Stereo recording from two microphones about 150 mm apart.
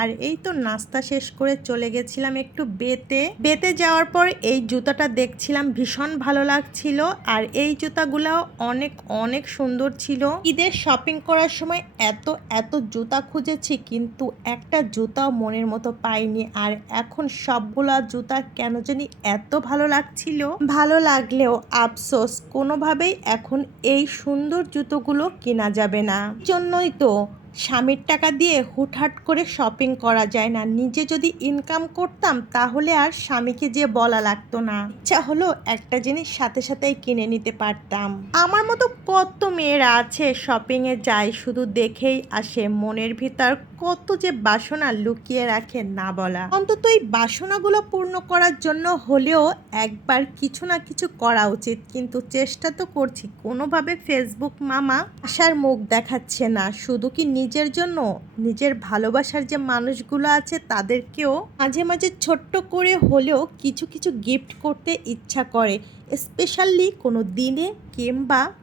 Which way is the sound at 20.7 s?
20° right (ahead or behind).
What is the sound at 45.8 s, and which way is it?
A woman's voice, 15° right (ahead or behind).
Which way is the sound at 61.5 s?
35° right (ahead or behind).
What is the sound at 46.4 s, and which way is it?
A woman's voice, 30° right (ahead or behind).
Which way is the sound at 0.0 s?
20° right (ahead or behind).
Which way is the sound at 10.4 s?
35° right (ahead or behind).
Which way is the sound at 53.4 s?
10° right (ahead or behind).